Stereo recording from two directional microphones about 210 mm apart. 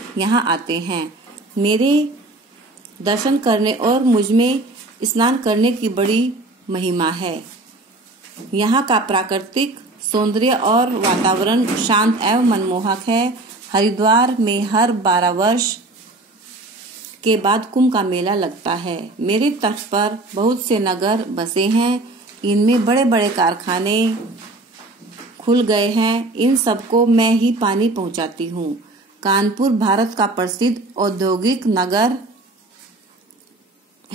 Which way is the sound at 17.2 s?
20° right (ahead or behind).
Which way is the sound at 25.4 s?
20° right (ahead or behind).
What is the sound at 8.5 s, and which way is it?
Speech, 20° right (ahead or behind).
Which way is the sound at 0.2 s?
20° right (ahead or behind).